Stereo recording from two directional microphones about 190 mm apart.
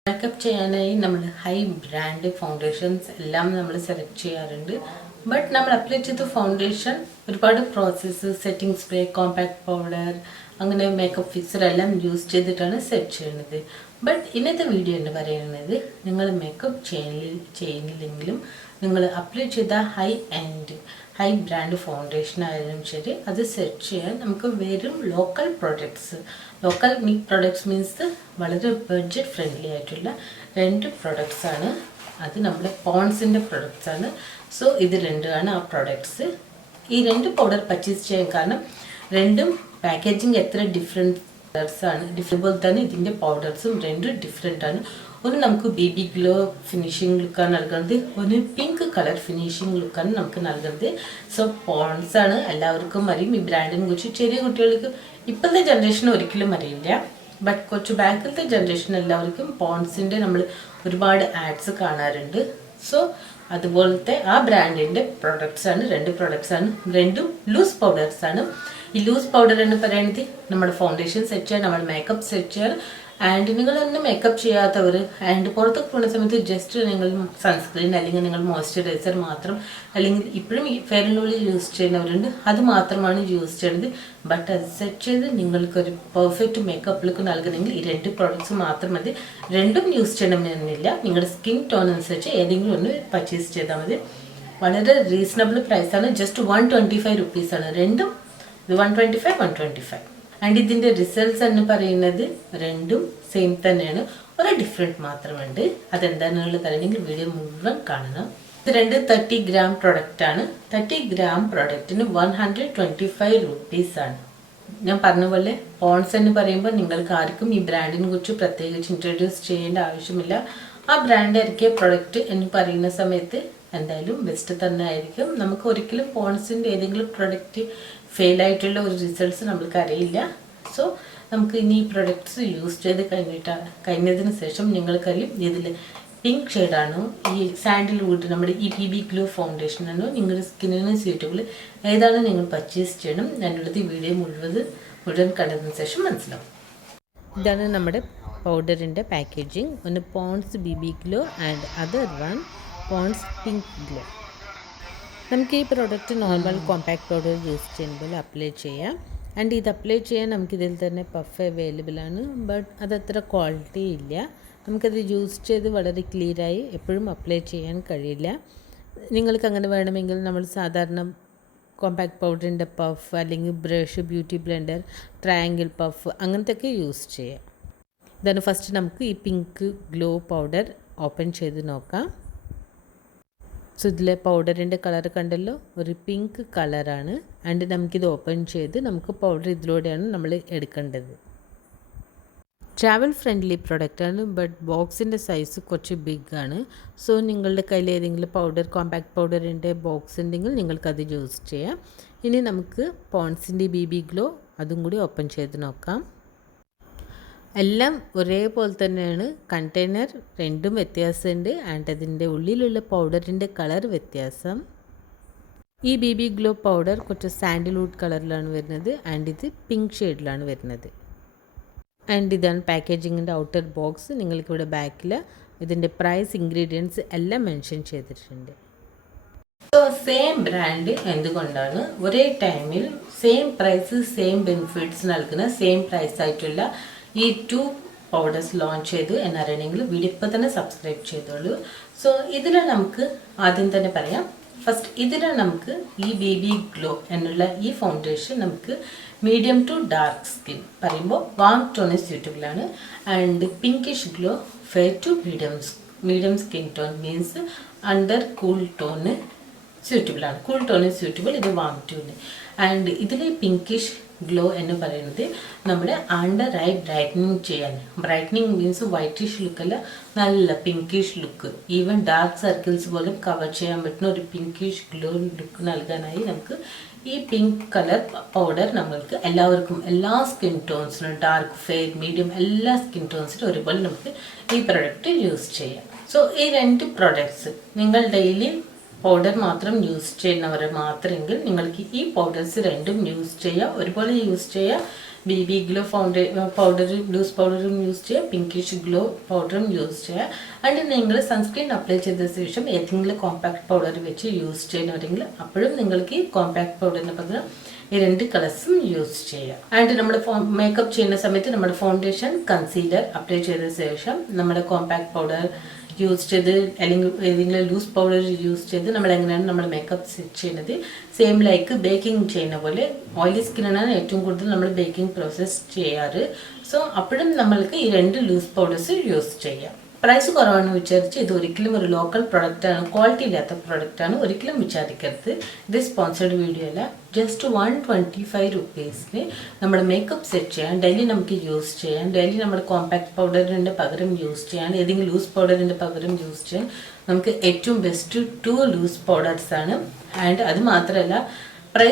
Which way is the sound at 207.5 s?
50° left (ahead or behind).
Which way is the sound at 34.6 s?
Centre (ahead or behind).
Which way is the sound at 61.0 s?
Centre (ahead or behind).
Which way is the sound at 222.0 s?
45° left (ahead or behind).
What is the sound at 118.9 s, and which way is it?
A woman's voice, centre (ahead or behind).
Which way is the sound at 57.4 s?
Centre (ahead or behind).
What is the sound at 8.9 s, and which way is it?
A woman's voice, centre (ahead or behind).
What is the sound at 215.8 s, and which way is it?
A woman's voice, 50° left (ahead or behind).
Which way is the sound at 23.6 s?
Centre (ahead or behind).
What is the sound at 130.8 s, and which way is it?
A woman's voice, centre (ahead or behind).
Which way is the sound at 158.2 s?
50° left (ahead or behind).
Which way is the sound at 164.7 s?
45° left (ahead or behind).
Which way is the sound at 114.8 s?
Centre (ahead or behind).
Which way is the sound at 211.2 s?
50° left (ahead or behind).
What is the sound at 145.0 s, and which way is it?
Speech, centre (ahead or behind).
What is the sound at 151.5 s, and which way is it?
Speech, centre (ahead or behind).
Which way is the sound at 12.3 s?
Centre (ahead or behind).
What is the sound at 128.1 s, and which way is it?
A woman's voice, centre (ahead or behind).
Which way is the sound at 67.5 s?
Centre (ahead or behind).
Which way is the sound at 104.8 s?
Centre (ahead or behind).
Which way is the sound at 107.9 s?
Centre (ahead or behind).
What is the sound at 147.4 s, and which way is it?
A woman's voice, 45° left (ahead or behind).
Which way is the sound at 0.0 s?
Centre (ahead or behind).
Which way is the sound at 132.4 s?
Centre (ahead or behind).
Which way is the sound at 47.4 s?
Centre (ahead or behind).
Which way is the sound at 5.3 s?
Centre (ahead or behind).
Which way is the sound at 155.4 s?
Centre (ahead or behind).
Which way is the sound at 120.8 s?
Centre (ahead or behind).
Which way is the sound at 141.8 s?
Centre (ahead or behind).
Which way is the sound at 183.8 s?
45° left (ahead or behind).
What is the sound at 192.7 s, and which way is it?
A woman's voice, 50° left (ahead or behind).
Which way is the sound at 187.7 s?
40° left (ahead or behind).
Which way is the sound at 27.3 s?
Centre (ahead or behind).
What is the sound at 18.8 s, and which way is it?
A woman's voice, centre (ahead or behind).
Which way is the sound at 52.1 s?
Centre (ahead or behind).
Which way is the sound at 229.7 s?
Centre (ahead or behind).